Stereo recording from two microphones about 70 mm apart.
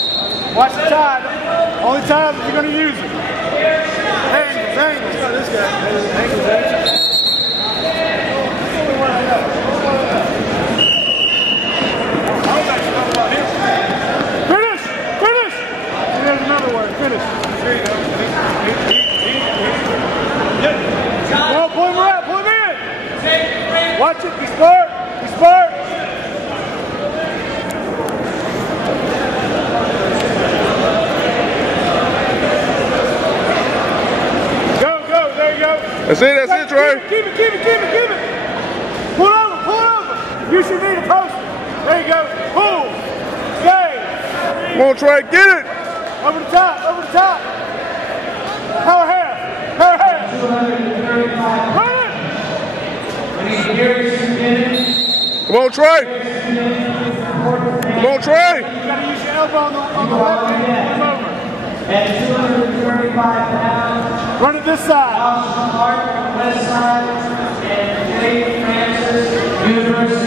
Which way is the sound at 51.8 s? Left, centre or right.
Right.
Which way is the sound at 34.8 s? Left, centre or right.
Right.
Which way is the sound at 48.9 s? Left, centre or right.
Right.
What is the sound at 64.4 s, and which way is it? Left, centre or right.
A man's voice, right.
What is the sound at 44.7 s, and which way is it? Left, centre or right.
Speech, centre.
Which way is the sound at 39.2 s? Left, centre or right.
Right.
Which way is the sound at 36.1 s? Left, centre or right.
Centre.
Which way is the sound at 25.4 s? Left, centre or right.
Right.